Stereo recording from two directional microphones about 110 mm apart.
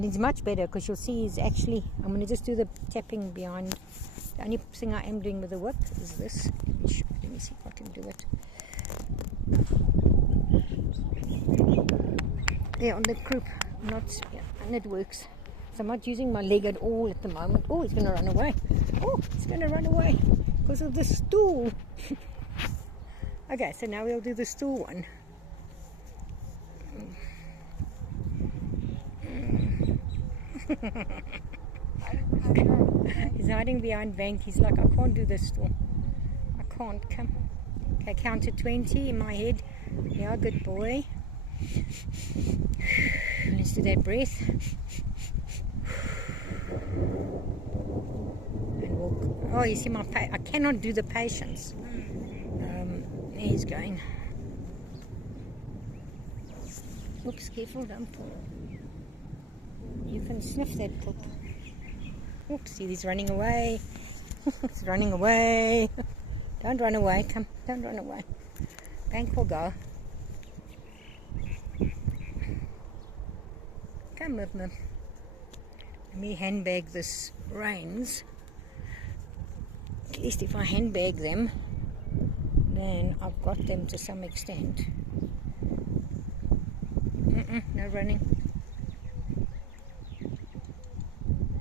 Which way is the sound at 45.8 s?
35° right (ahead or behind).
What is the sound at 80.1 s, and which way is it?
Speech, 65° right (ahead or behind).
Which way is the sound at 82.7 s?
55° right (ahead or behind).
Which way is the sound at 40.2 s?
25° right (ahead or behind).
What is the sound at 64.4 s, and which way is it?
Speech, 35° right (ahead or behind).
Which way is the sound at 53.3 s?
30° right (ahead or behind).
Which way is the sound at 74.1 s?
30° right (ahead or behind).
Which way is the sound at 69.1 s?
25° right (ahead or behind).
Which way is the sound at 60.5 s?
90° right.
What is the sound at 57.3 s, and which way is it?
Speech, 50° right (ahead or behind).